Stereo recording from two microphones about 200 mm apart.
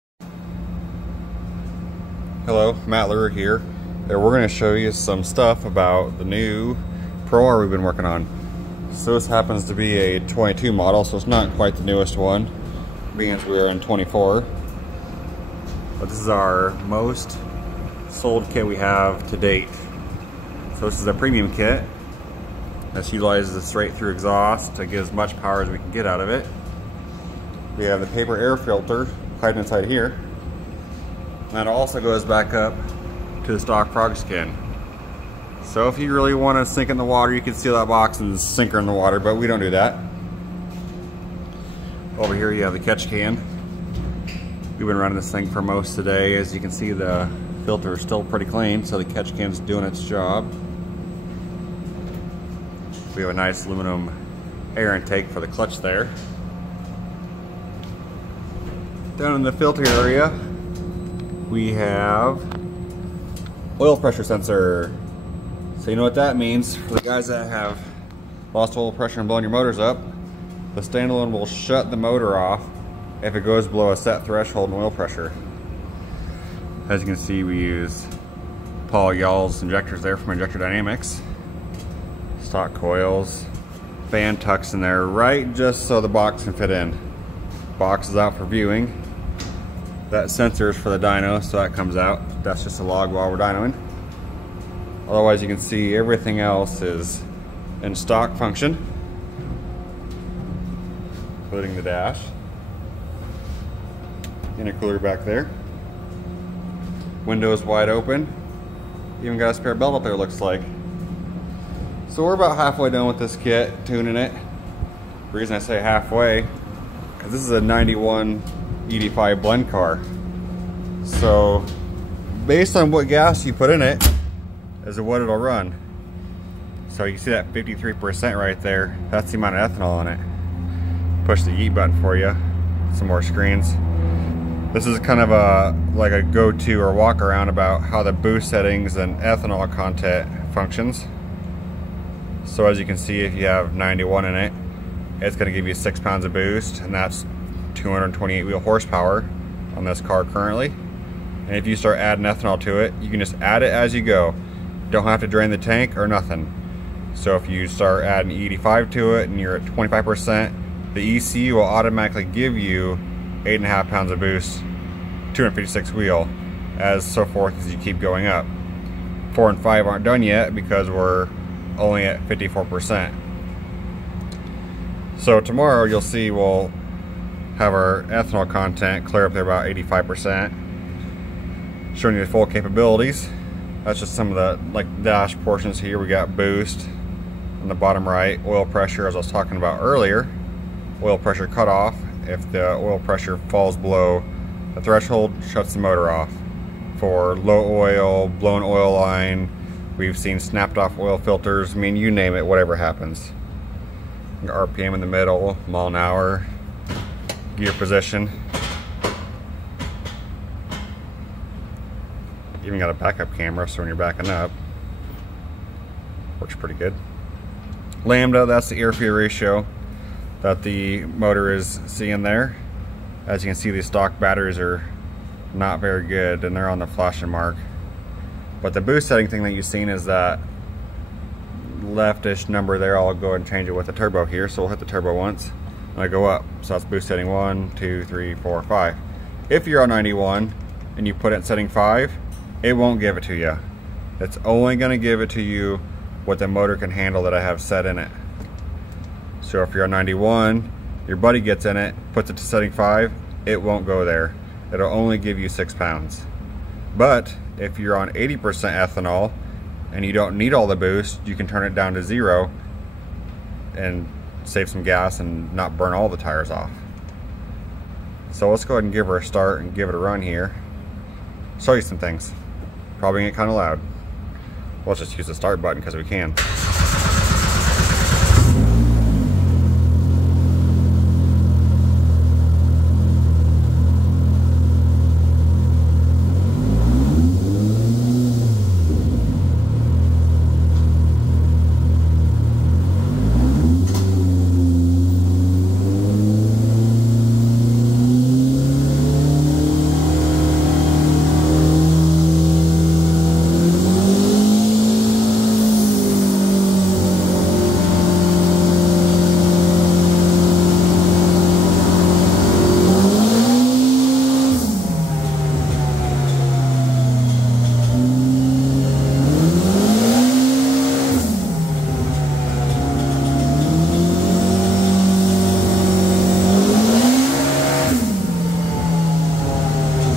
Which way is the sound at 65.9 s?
5° right (ahead or behind).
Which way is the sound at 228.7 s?
10° left (ahead or behind).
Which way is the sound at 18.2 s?
10° left (ahead or behind).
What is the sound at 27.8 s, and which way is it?
Speech, 15° left (ahead or behind).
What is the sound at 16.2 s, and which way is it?
Speech, 10° left (ahead or behind).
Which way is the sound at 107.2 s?
5° left (ahead or behind).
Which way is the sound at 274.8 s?
Centre (ahead or behind).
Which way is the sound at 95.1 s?
5° left (ahead or behind).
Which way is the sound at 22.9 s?
20° left (ahead or behind).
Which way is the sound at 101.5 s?
5° left (ahead or behind).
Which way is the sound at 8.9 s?
15° left (ahead or behind).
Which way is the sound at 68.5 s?
5° left (ahead or behind).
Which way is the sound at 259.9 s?
Centre (ahead or behind).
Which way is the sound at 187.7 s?
Centre (ahead or behind).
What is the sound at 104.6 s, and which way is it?
Speech, centre (ahead or behind).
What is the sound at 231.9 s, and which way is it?
Speech, 10° left (ahead or behind).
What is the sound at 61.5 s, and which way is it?
Speech, 5° right (ahead or behind).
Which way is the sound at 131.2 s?
Centre (ahead or behind).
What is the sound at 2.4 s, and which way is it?
Speech, centre (ahead or behind).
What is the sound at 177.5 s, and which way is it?
Speech, 5° right (ahead or behind).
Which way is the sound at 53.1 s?
10° left (ahead or behind).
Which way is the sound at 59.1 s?
20° left (ahead or behind).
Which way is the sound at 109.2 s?
5° left (ahead or behind).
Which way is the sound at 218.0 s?
5° left (ahead or behind).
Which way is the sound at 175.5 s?
Centre (ahead or behind).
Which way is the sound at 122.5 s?
Centre (ahead or behind).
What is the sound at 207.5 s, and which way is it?
Speech, centre (ahead or behind).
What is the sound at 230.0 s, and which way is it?
Speech, 10° left (ahead or behind).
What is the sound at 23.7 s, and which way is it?
Speech, 15° left (ahead or behind).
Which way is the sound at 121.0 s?
15° left (ahead or behind).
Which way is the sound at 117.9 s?
10° left (ahead or behind).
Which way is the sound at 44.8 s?
10° left (ahead or behind).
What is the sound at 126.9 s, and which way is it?
Speech, 5° left (ahead or behind).